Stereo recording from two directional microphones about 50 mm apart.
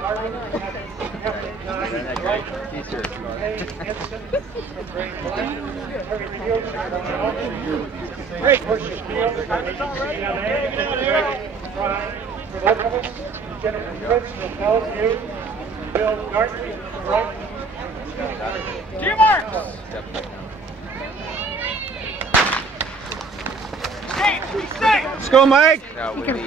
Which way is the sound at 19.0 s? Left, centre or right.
Left.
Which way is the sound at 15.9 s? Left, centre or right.
Right.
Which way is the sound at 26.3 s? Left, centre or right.
Left.